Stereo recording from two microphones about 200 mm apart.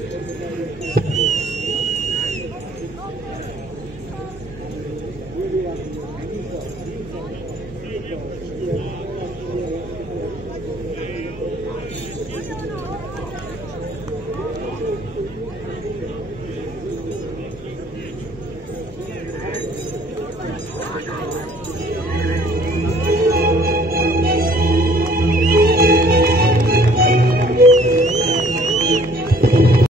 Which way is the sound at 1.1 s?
35° right (ahead or behind).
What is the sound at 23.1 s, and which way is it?
Music, 50° right (ahead or behind).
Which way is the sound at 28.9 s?
50° right (ahead or behind).